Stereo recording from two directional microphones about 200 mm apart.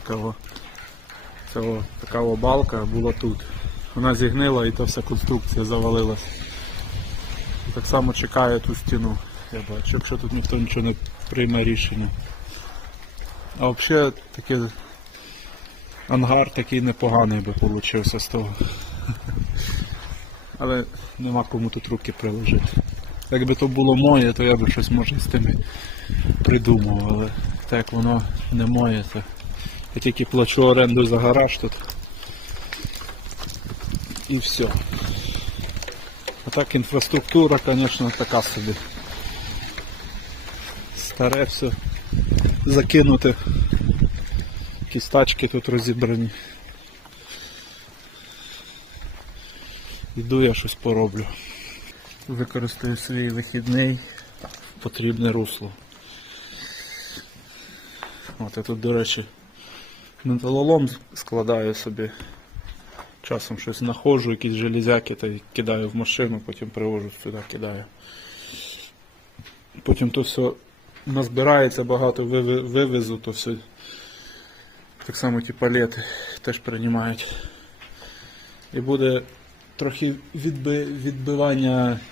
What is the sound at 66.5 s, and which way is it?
Speech, 5° left (ahead or behind).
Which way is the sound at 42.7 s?
50° left (ahead or behind).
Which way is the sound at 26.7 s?
60° left (ahead or behind).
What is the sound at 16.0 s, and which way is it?
Speech, 40° left (ahead or behind).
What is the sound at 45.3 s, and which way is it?
Speech, 40° left (ahead or behind).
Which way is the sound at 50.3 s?
35° left (ahead or behind).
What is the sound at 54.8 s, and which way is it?
Speech, 30° left (ahead or behind).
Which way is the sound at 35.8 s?
35° left (ahead or behind).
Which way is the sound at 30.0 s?
40° left (ahead or behind).